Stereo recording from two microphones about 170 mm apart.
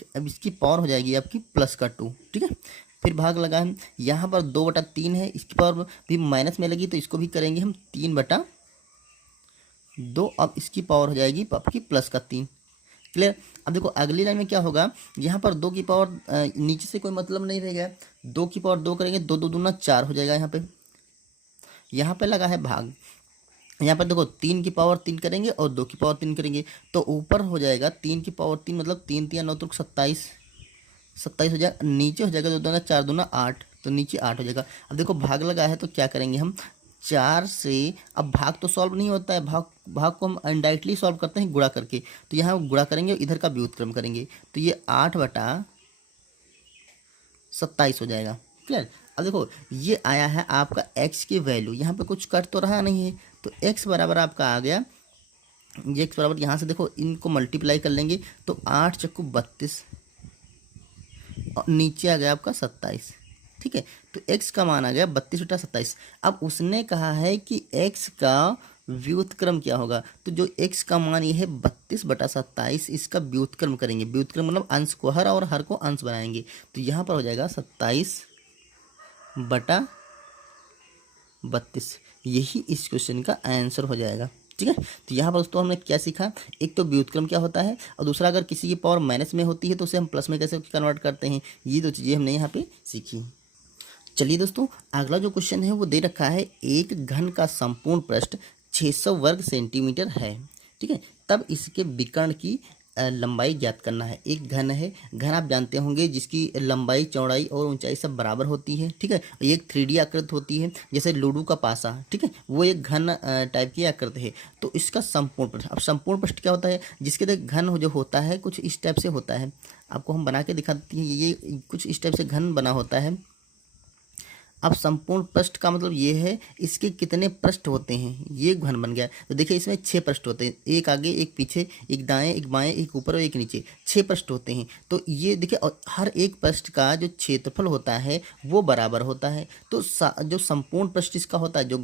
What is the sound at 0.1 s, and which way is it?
Speech, 45° right (ahead or behind).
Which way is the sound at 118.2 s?
45° right (ahead or behind).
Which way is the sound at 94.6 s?
40° right (ahead or behind).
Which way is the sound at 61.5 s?
50° right (ahead or behind).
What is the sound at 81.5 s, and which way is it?
Speech, 40° right (ahead or behind).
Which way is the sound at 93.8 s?
25° right (ahead or behind).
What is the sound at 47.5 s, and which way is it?
Speech, 45° right (ahead or behind).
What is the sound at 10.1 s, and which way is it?
Speech, 45° right (ahead or behind).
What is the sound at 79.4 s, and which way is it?
Speech, 35° right (ahead or behind).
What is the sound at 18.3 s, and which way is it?
Speech, 35° right (ahead or behind).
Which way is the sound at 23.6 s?
45° right (ahead or behind).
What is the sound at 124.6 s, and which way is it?
Speech, 45° right (ahead or behind).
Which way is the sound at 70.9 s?
45° right (ahead or behind).